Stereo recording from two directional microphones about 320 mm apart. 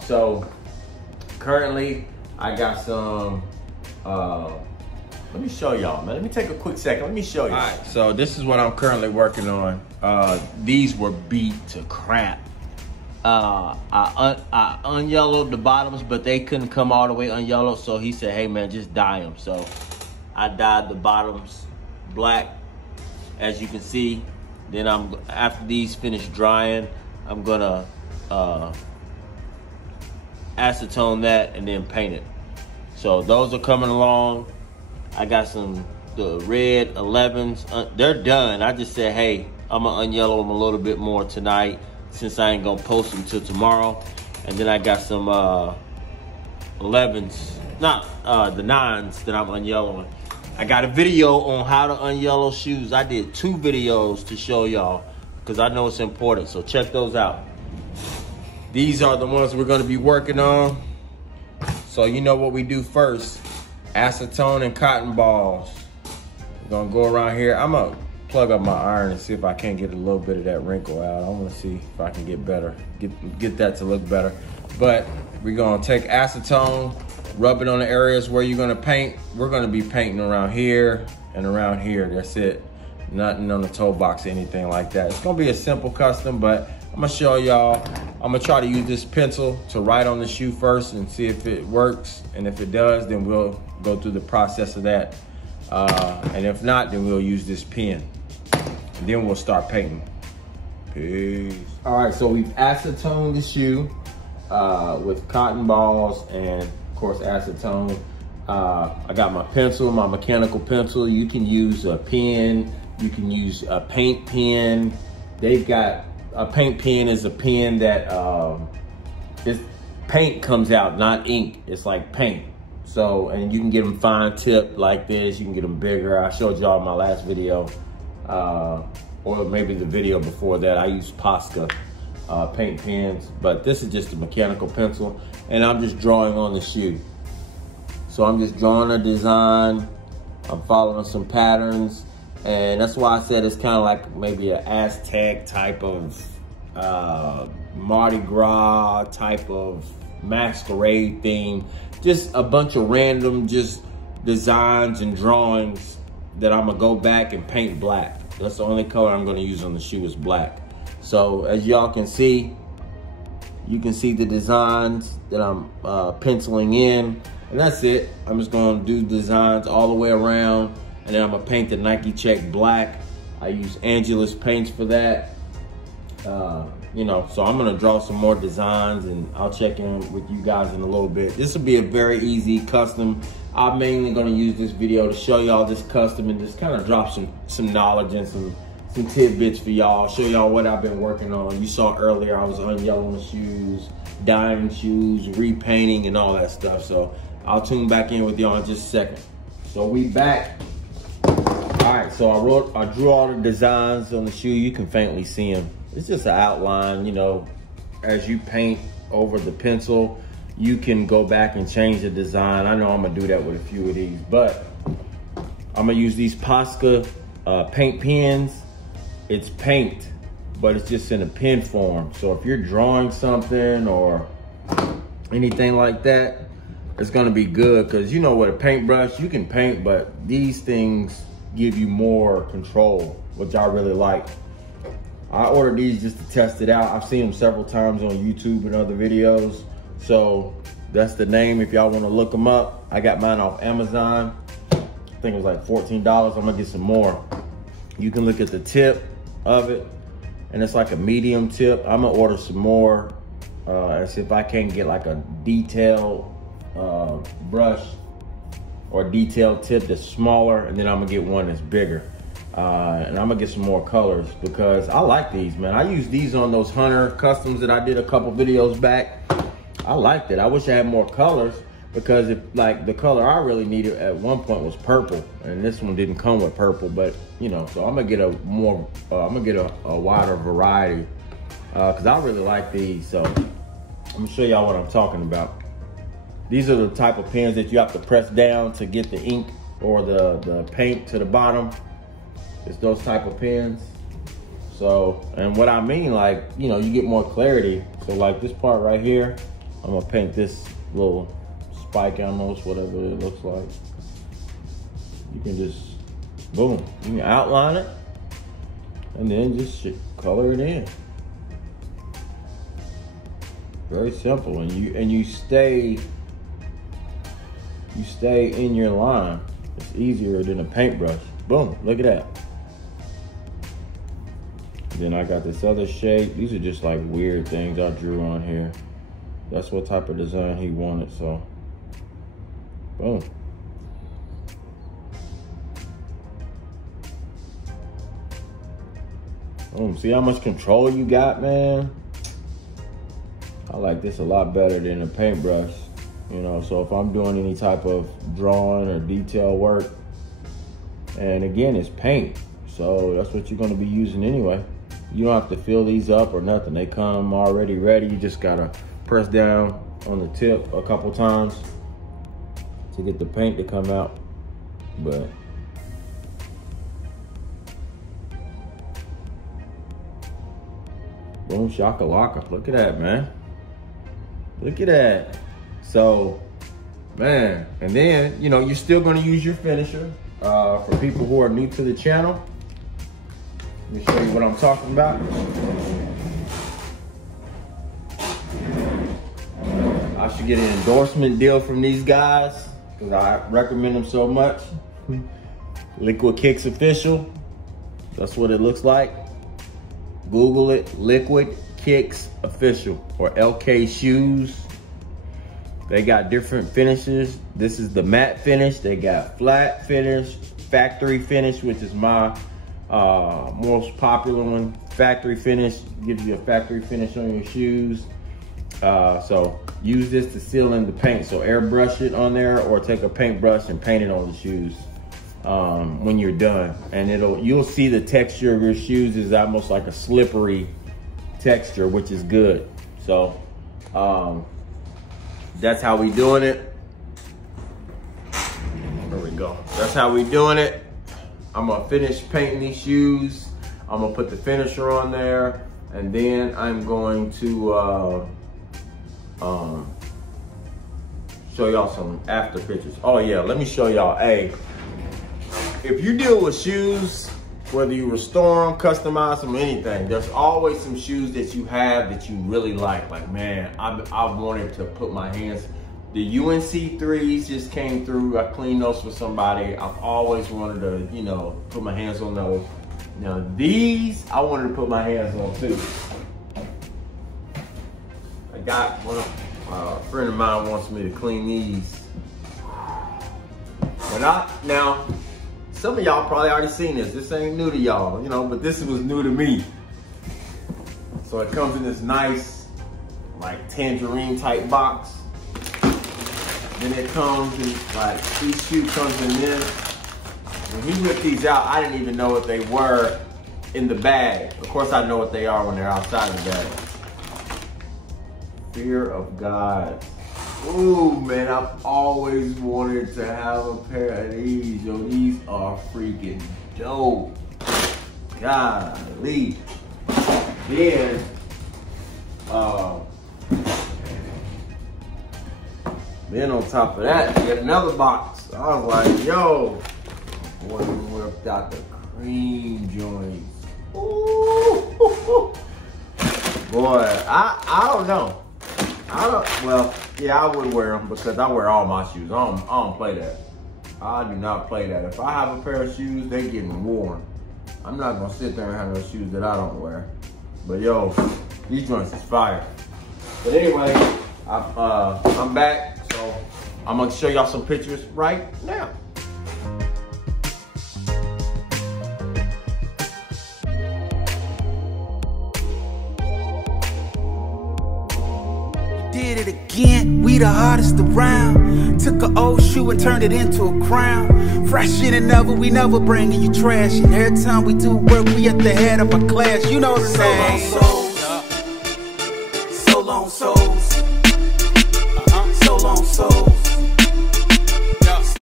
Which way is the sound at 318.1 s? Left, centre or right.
Right.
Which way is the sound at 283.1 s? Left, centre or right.
Right.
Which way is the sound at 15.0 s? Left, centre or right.
Centre.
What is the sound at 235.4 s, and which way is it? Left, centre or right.
Speech, right.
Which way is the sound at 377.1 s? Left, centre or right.
Right.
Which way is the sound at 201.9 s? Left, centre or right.
Right.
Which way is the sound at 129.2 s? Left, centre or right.
Centre.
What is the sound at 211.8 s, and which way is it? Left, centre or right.
Speech, right.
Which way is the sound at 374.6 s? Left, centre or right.
Right.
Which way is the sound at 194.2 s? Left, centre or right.
Centre.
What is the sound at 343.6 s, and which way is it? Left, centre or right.
Speech, right.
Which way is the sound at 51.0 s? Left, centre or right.
Centre.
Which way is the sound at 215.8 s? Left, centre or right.
Right.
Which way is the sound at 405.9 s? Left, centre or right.
Right.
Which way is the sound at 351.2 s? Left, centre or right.
Right.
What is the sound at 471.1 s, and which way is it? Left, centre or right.
Speech, centre.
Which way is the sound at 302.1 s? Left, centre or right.
Right.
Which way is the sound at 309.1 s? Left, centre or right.
Right.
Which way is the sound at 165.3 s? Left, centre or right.
Centre.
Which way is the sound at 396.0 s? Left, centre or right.
Right.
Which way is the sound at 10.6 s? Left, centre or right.
Centre.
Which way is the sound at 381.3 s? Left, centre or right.
Right.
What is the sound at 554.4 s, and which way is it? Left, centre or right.
Speech, centre.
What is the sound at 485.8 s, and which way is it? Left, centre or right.
Speech, centre.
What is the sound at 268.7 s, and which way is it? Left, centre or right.
Speech, right.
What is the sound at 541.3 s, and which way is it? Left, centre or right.
Speech, centre.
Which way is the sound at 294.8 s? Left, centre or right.
Right.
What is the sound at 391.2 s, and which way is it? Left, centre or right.
Speech, right.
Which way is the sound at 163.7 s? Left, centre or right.
Centre.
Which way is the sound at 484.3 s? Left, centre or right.
Centre.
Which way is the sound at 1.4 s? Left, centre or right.
Centre.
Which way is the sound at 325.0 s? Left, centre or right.
Right.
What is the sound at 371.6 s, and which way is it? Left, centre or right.
Speech, right.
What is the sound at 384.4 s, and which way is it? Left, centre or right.
Speech, right.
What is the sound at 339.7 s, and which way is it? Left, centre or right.
Speech, right.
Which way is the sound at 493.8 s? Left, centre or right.
Centre.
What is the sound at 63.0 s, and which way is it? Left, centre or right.
Speech, centre.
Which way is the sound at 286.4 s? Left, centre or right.
Right.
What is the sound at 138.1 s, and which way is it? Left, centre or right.
Speech, centre.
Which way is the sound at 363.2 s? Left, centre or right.
Centre.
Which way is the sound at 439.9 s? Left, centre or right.
Centre.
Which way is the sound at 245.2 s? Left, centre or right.
Right.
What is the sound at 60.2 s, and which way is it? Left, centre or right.
Speech, right.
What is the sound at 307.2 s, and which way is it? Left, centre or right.
Speech, right.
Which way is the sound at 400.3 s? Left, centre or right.
Right.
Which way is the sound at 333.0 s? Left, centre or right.
Right.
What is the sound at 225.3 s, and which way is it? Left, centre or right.
Speech, right.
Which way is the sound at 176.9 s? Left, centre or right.
Centre.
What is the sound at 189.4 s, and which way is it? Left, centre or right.
Speech, centre.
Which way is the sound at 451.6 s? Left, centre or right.
Centre.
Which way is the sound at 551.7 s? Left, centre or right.
Centre.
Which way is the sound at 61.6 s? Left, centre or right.
Centre.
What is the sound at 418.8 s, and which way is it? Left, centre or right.
Speech, right.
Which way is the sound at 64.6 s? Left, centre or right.
Centre.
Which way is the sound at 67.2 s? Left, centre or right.
Centre.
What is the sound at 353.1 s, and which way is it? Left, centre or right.
Speech, centre.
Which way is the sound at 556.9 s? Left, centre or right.
Centre.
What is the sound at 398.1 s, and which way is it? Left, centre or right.
Speech, right.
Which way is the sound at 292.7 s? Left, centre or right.
Right.